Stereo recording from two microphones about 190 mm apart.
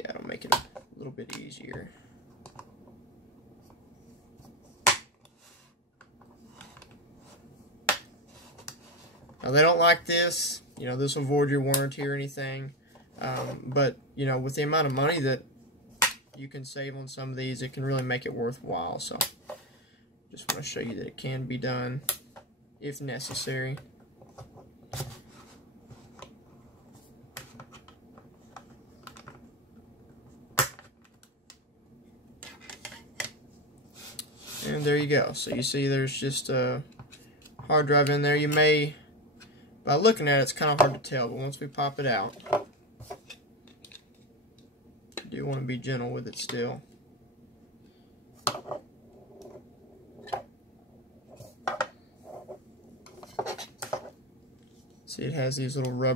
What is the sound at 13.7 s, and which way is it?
Speech, 60° left (ahead or behind).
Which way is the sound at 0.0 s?
60° left (ahead or behind).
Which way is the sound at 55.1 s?
60° left (ahead or behind).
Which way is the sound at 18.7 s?
60° left (ahead or behind).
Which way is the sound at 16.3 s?
60° left (ahead or behind).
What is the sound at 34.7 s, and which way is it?
Speech, 60° left (ahead or behind).